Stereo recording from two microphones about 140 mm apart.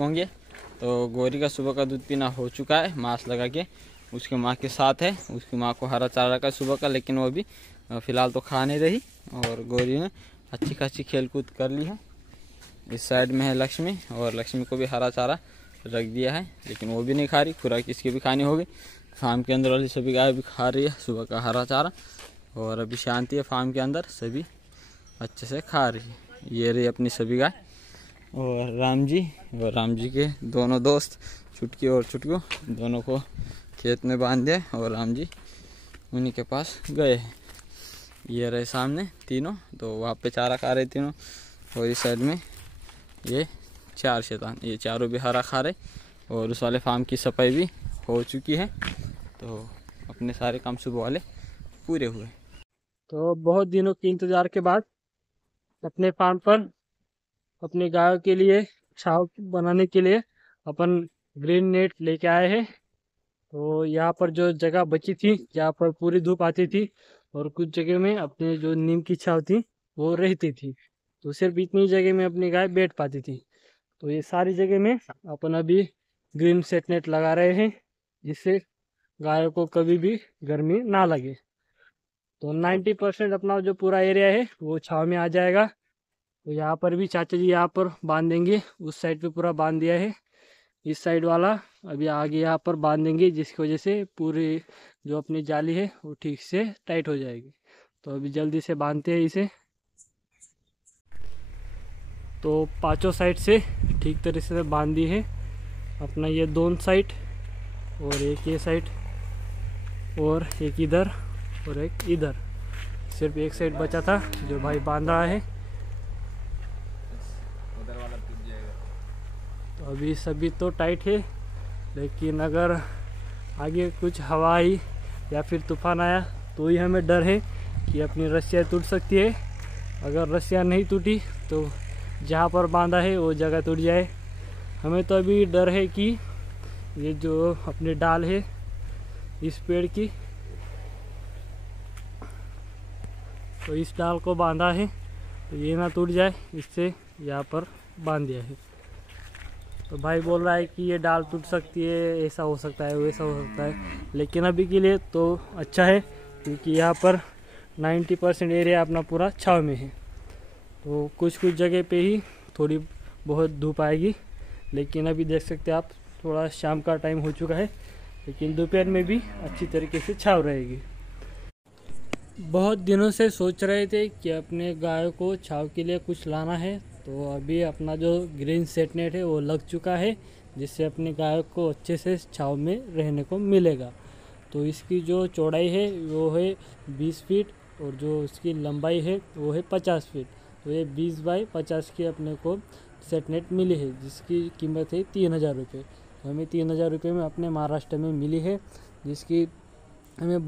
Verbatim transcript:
होंगे। तो गौरी का सुबह का दूध पीना हो चुका है मास्क लगा के, उसकी माँ के साथ है। उसकी माँ को हरा चारा का सुबह का, लेकिन वो भी फ़िलहाल तो खा नहीं रही। और गौरी ने अच्छी खासी खेल कूद कर ली है। इस साइड में है लक्ष्मी, और लक्ष्मी को भी हरा चारा रख दिया है, लेकिन वो भी नहीं खा रही। खुराक इसकी भी खानी होगी। फार्म के अंदर वाली सभी गाय भी खा रही है सुबह का हरा चारा, और अभी शांति है फार्म के अंदर, सभी अच्छे से खा रही है। ये रही अपनी सभी गाय। और राम जी और राम जी के दोनों दोस्त छुटकी और छुटकू दोनों को खेत में बांध दिया, और राम जी उन्हीं के पास गए हैं। ये रहे सामने तीनों, तो वहाँ पे चारा खा रहे तीनों। और इस साइड में ये चार शैतान, ये चारों भी हरा खा रहे। और उस वाले फार्म की सफाई भी हो चुकी है, तो अपने सारे काम सुबह वाले पूरे हुए। तो बहुत दिनों के इंतज़ार के बाद अपने फार्म पर अपने गायों के लिए छाव बनाने के लिए अपन ग्रीन नेट लेके आए हैं। तो यहाँ पर जो जगह बची थी, यहाँ पर पूरी धूप आती थी, और कुछ जगह में अपने जो नीम की छाव थी वो रहती थी। तो सिर्फ इतनी जगह में अपनी गाय बैठ पाती थी। तो ये सारी जगह में अपन अभी ग्रीन सेट नेट लगा रहे हैं, जिससे गायों को कभी भी गर्मी ना लगे। तो नब्बे परसेंट अपना जो पूरा एरिया है वो छाव में आ जाएगा। तो यहाँ पर भी चाचा जी यहाँ पर बांध देंगे, उस साइड पे पूरा बांध दिया है। इस साइड वाला अभी आगे यहाँ पर बांध देंगे, जिसकी वजह से पूरी जो अपनी जाली है वो ठीक से टाइट हो जाएगी। तो अभी जल्दी से बांधते हैं इसे। तो पांचों साइड से ठीक तरीके से बांध दी है अपना ये दोनों साइड, और एक ये साइड, और एक इधर, और एक इधर। सिर्फ एक साइड बचा था जो भाई बांध रहा है। तो अभी सभी तो टाइट है, लेकिन अगर आगे कुछ हवा आई या फिर तूफान आया तो ही हमें डर है कि अपनी रस्सियाँ टूट सकती है। अगर रस्सियाँ नहीं टूटी तो जहाँ पर बांधा है वो जगह टूट जाए। हमें तो अभी डर है कि ये जो अपनी डाल है इस पेड़ की, तो इस डाल को बांधा है तो ये ना टूट जाए, इससे यहाँ पर बांध दिया है। तो भाई बोल रहा है कि ये डाल टूट सकती है, ऐसा हो सकता है, वैसा हो सकता है, लेकिन अभी के लिए तो अच्छा है, क्योंकि यहाँ पर नब्बे परसेंट एरिया अपना पूरा छाव में है। तो कुछ कुछ जगह पे ही थोड़ी बहुत धूप आएगी, लेकिन अभी देख सकते हैं आप थोड़ा शाम का टाइम हो चुका है, लेकिन दोपहर में भी अच्छी तरीके से छाव रहेगी। बहुत दिनों से सोच रहे थे कि अपने गायों को छाव के लिए कुछ लाना है, तो अभी अपना जो ग्रीन सेट नेट है वो लग चुका है, जिससे अपनी गायों को अच्छे से छाव में रहने को मिलेगा। तो इसकी जो चौड़ाई है वो है बीस फीट, और जो इसकी लंबाई है वो है पचास फीट। तो ये बीस बाई पचास की अपने को सेट नेट मिली है, जिसकी कीमत है तीन हज़ार रुपये। तो हमें तीन हज़ार रुपये में अपने महाराष्ट्र में मिली है, जिसकी हमें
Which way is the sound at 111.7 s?
Centre (ahead or behind).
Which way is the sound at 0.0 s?
5° left (ahead or behind).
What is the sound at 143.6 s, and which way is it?
Speech, 5° right (ahead or behind).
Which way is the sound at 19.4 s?
45° left (ahead or behind).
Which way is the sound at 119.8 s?
5° left (ahead or behind).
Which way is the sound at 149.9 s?
10° right (ahead or behind).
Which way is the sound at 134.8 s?
5° left (ahead or behind).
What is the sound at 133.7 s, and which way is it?
Speech, 10° left (ahead or behind).